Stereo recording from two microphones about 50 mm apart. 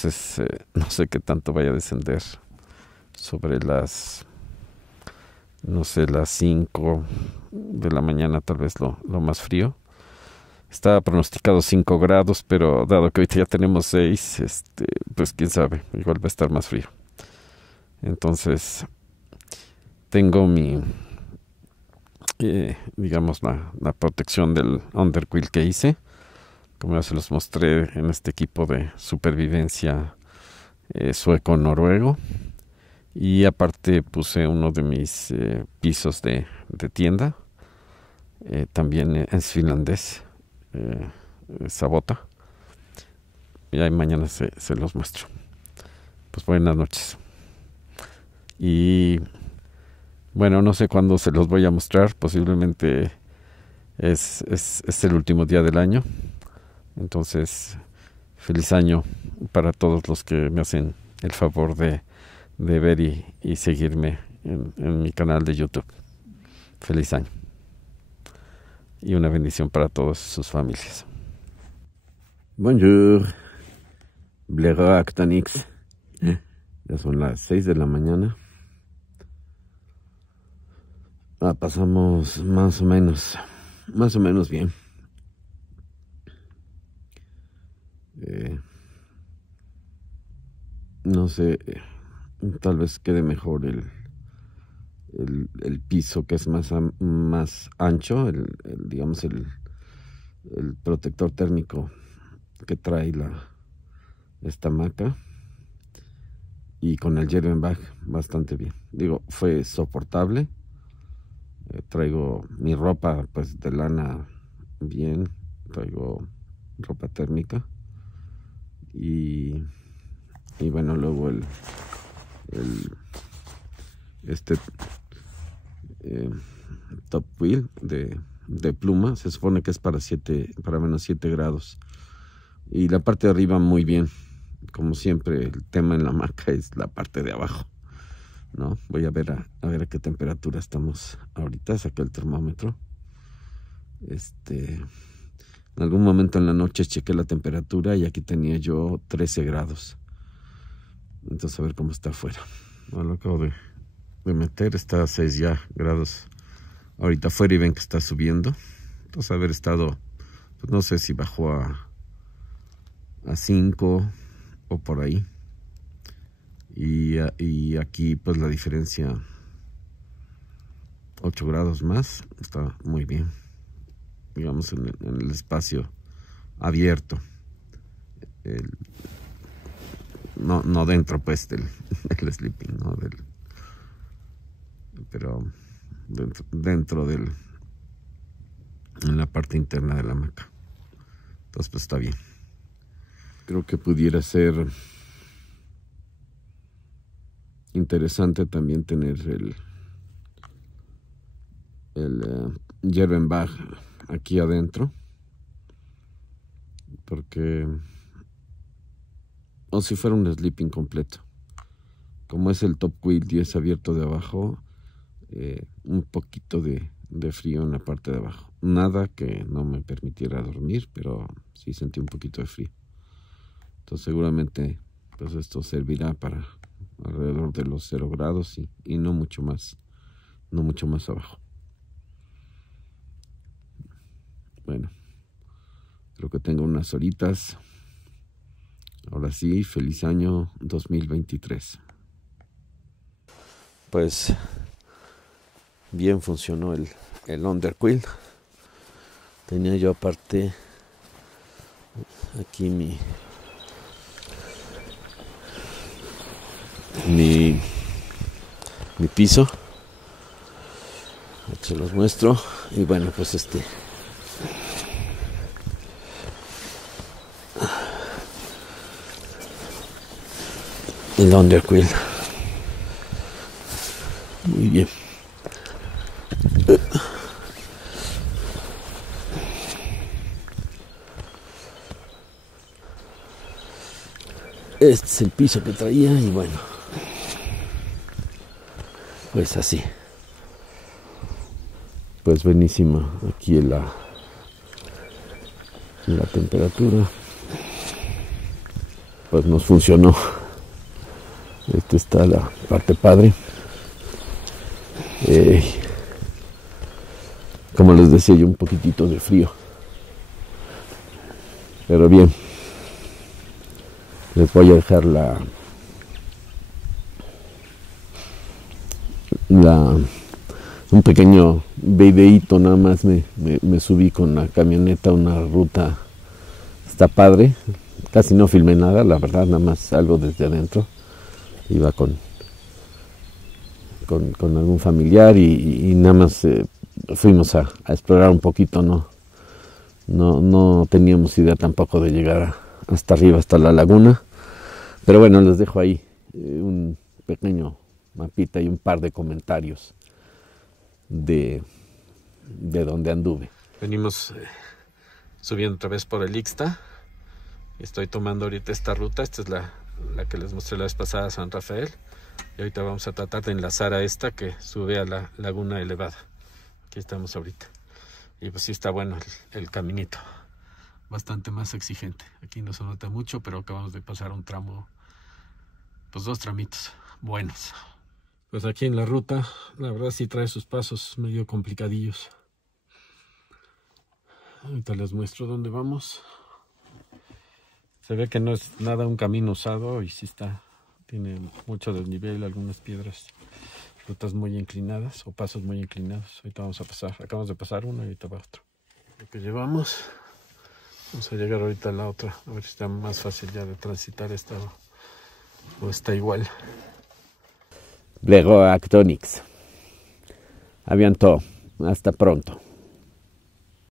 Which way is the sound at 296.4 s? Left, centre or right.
Right.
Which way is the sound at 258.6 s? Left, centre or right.
Centre.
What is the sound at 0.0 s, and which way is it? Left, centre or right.
Speech, centre.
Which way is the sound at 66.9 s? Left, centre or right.
Centre.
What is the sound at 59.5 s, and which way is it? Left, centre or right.
Speech, centre.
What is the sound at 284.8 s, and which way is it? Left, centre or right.
Speech, centre.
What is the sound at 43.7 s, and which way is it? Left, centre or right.
Speech, centre.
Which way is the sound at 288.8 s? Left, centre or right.
Right.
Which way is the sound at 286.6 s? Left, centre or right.
Right.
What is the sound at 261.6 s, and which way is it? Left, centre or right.
Speech, centre.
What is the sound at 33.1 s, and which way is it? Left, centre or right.
Speech, centre.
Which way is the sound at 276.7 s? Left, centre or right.
Centre.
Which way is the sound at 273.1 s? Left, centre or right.
Centre.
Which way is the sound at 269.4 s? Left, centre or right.
Centre.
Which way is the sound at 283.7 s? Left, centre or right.
Centre.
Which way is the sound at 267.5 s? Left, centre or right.
Centre.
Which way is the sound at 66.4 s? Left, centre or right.
Centre.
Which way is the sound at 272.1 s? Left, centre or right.
Centre.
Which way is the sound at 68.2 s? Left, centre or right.
Centre.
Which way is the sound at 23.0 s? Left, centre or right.
Centre.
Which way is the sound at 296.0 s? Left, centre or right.
Centre.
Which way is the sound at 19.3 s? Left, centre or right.
Centre.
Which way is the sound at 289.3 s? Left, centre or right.
Centre.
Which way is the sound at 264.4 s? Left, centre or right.
Right.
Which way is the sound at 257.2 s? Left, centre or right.
Centre.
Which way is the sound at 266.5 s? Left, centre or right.
Centre.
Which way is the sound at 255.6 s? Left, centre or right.
Centre.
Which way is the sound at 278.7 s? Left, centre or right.
Right.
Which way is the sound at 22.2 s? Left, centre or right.
Centre.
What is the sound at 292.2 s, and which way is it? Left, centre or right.
Speech, right.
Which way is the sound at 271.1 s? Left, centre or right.
Centre.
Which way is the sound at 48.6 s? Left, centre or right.
Centre.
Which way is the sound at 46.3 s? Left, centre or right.
Centre.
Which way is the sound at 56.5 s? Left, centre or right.
Centre.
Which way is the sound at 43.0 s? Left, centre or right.
Centre.